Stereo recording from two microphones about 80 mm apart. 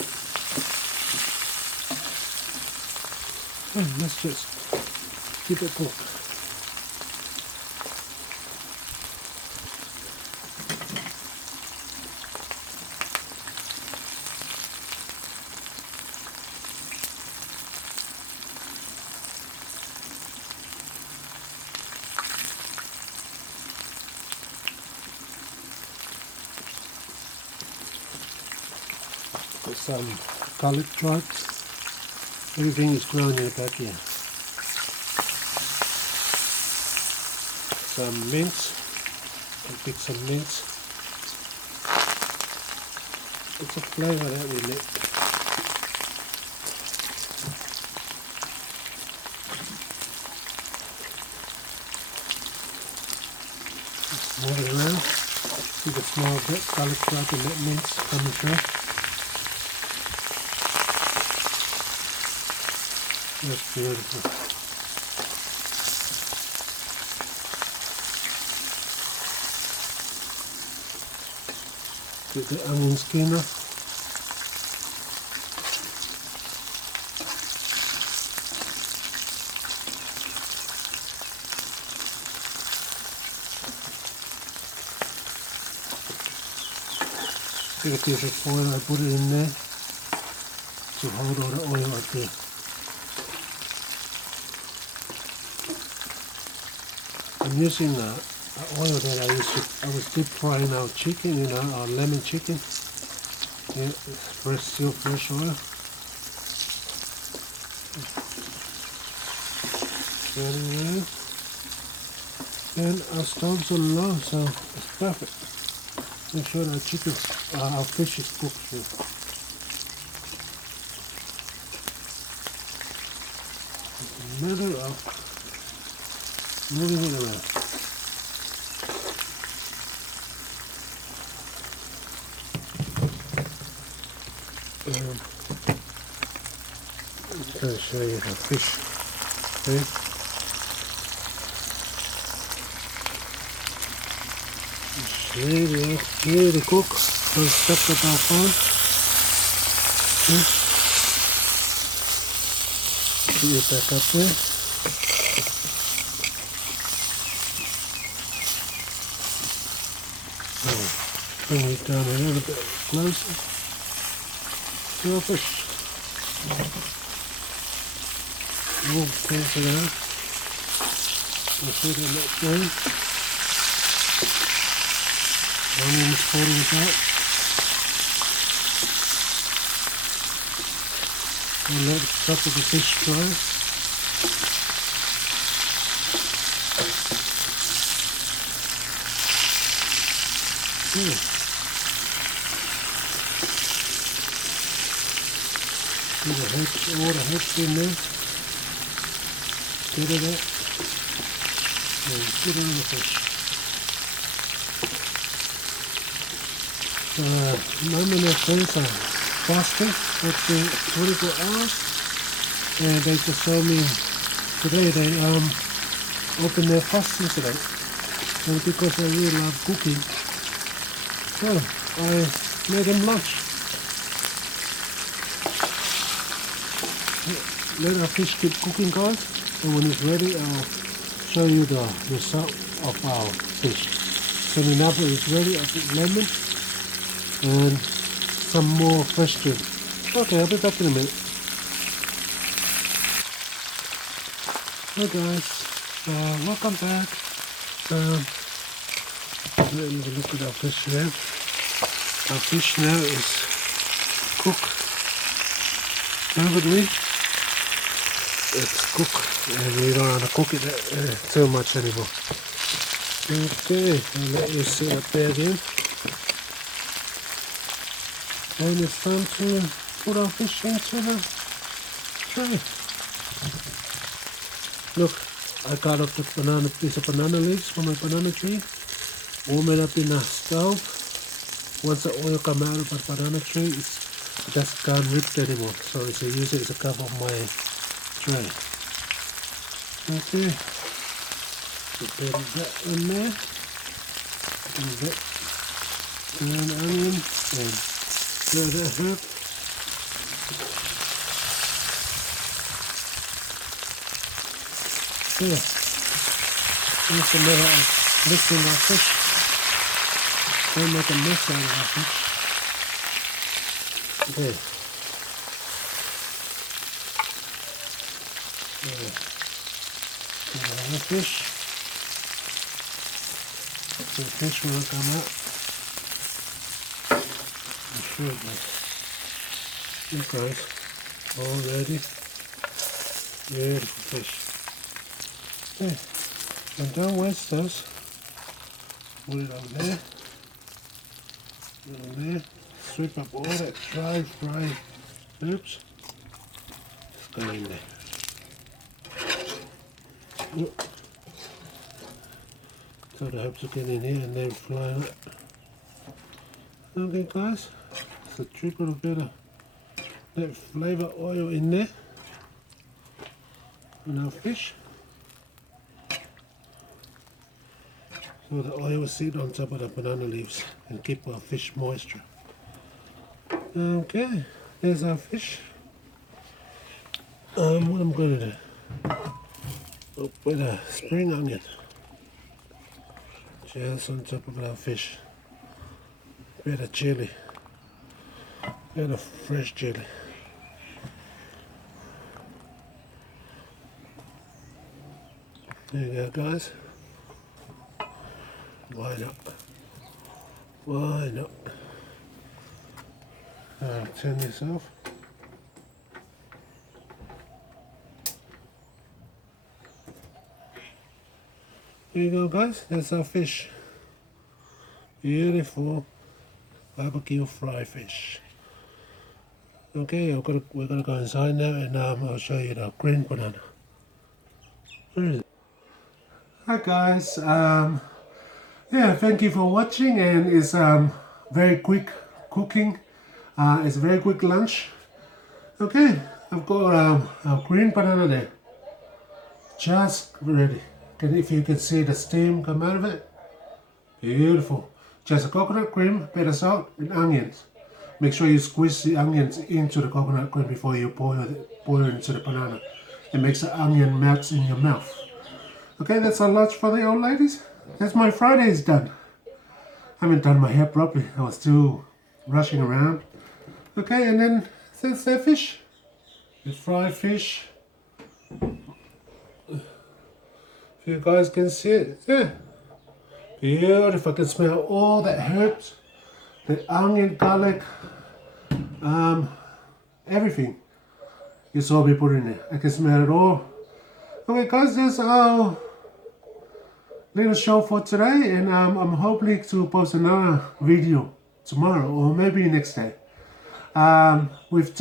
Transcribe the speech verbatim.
And let's just keep it cold. Put some garlic drops. Everything is grown in the back here. Some mince. I'll pick some mince. It's a flavour that we need. Just move it around. See the small bit garlic drop and that mince coming through. That's beautiful. Get the onion skinner. Get a piece of foil, I put it in there to hold all the oil up there. I'm using uh, oil that I used to, I was deep frying our chicken, you know, our lemon chicken. Yeah, fresh, still fresh oil. And our stove's on low, so it's perfect. Make sure our chicken, uh, our fish is cooked through. It's a matter of moving it around. Um, I'm trying to show you how fish. Okay. It's ready, ready to cook. So step up our phone. Okay. Put it back up there. Bring it down a little bit closer to our fish. More careful now. I'll set it like down. Onion is falling apart. And let the top of the fish dry. Yeah. See the heads, all the heads in there. Get it out. And put it on the fish. So, mum and her friends are fasting for twenty-four hours. And they just told me today they um opened their fasting today. And because I really love cooking, so I made them lunch. Let our fish keep cooking, guys, and when it's ready I'll show you the result of our fish. So enough is ready, I put lemon and some more fresh trim. Okay, I'll be back in a minute. Hey guys, uh, welcome back. Um, Let me look at our fish now. Our fish now is cooked perfectly. It's cooked and we don't have to cook it uh, too much anymore. Okay, I'll let you sit up there again. And it's time to put our fish into the tray. Look, I cut off the banana piece of banana leaves from my banana tree. Warm it up in the stove. Once the oil comes out of the banana tree, it's, it just can't rip anymore. So it's a, use it as a cup of my tray. Okay. Put that in there. A little bit. And onion. And stir that up. Yeah. Just a matter of mixing our fish. Don't make a mess out of our fish. Okay. Yeah. The fish. The fish will come out. Look guys, all ready. Beautiful fish. Okay. And don't waste those. Put it on there. On there. Sweep up all that dry, dry herbs. Just go in there. Look. So the herbs will get in here and then fly out. Okay guys, it's a triple bit of that flavour oil in there. And our fish. So the oil will sit on top of the banana leaves and keep our fish moisture. Okay, there's our fish. Um, what I'm going to do, I'll put a spring onion just on top of our fish. Bit of chili, bit of fresh chili. There you go guys. Why not? Why not? I'll turn this off. Here you go guys, that's our fish. Beautiful barbecue fry fish. Okay, I'm gonna, we're gonna go inside now and um, I'll show you the green banana. Where is it? Hi guys, um, yeah, thank you for watching, and it's um, very quick cooking. Uh, it's a very quick lunch. Okay, I've got um, a green banana there. Just ready. Can, if you can see the steam come out of it. Beautiful. Just a coconut cream, bit of salt, and onions. Make sure you squeeze the onions into the coconut cream before you pour it, pour it into the banana. It makes the onion melt in your mouth. Okay, that's our lunch for the old ladies. That's my Fridays done. I haven't done my hair properly. I was still rushing around. Okay, and then there's their fish. The fried fish. If you guys can see it, yeah. Beautiful. I can smell all the herbs, the onion, garlic, um, everything you saw me put in there. I can smell it all. Okay guys, that's our little show for today, and um, I'm hoping to post another video tomorrow or maybe next day. Um, with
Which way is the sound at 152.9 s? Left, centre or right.
Right.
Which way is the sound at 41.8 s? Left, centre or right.
Right.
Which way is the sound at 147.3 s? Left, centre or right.
Centre.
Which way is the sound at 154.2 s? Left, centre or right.
Right.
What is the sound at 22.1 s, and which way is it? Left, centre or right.
Frying, right.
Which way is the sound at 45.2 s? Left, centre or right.
Right.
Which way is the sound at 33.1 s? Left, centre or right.
Left.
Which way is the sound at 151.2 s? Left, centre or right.
Right.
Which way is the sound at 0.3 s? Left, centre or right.
Right.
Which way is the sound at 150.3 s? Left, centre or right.
Centre.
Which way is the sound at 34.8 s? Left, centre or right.
Right.